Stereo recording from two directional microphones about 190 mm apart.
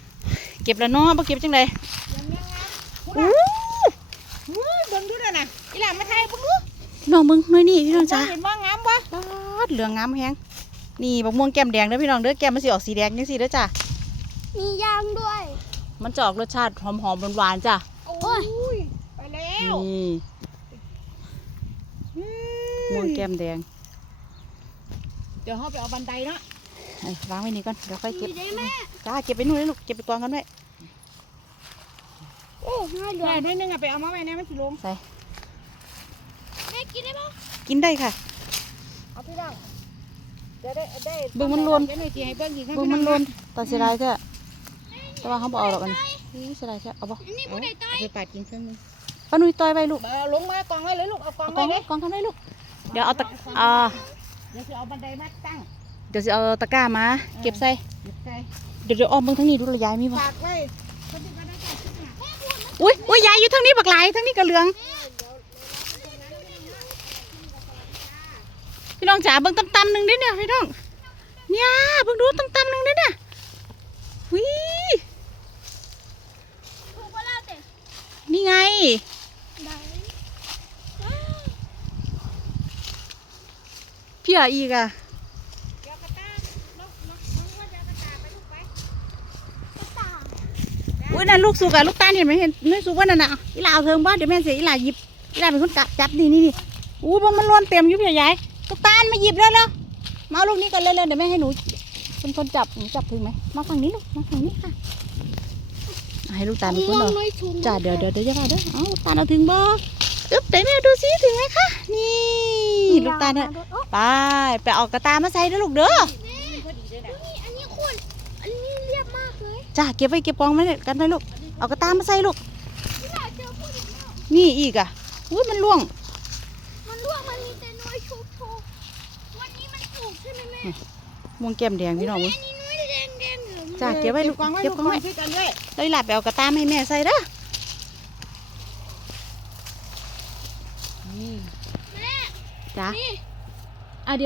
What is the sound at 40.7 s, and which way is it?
Speech, 20° left (ahead or behind).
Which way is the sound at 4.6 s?
60° right (ahead or behind).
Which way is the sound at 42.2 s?
40° right (ahead or behind).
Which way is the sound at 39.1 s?
15° left (ahead or behind).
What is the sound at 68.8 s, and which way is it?
Speech, 10° right (ahead or behind).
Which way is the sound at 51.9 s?
15° right (ahead or behind).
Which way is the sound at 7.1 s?
20° right (ahead or behind).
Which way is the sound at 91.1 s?
10° left (ahead or behind).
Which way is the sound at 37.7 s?
10° right (ahead or behind).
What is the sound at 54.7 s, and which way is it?
Speech, 30° right (ahead or behind).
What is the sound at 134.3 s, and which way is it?
Speech, 35° left (ahead or behind).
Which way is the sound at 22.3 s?
55° right (ahead or behind).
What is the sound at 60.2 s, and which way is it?
Speech, 45° left (ahead or behind).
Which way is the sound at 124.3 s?
10° right (ahead or behind).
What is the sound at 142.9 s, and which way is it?
Speech, 40° right (ahead or behind).